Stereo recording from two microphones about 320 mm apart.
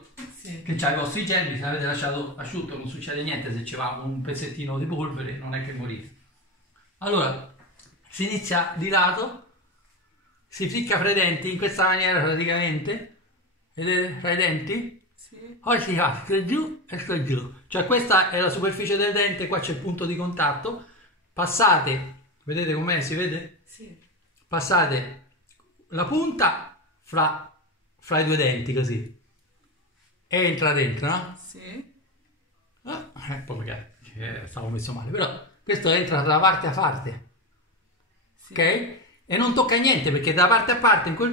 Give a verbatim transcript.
sì. Che c'ha i vostri gelli, se l'avete lasciato asciutto non succede niente, se ci va un pezzettino di polvere non è che morite. Allora si inizia di lato, si ficca fra i denti in questa maniera praticamente, vedete, fra i denti, sì. Poi si fa sto giù e sto giù, cioè questa è la superficie del dente, qua c'è il punto di contatto, passate, vedete com'è, si vede? Sì. Passate la punta fra, fra i due denti così e entra dentro, no? Sì. Ah, eh, poi magari eh, stavo messo male, però questo entra da parte a parte, sì. Ok? E non tocca niente perché da parte a parte in quel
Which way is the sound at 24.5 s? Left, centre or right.
Centre.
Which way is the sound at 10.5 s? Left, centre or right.
Centre.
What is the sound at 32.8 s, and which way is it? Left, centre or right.
Speech, centre.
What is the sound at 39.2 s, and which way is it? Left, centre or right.
Speech, centre.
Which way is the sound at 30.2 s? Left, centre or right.
Centre.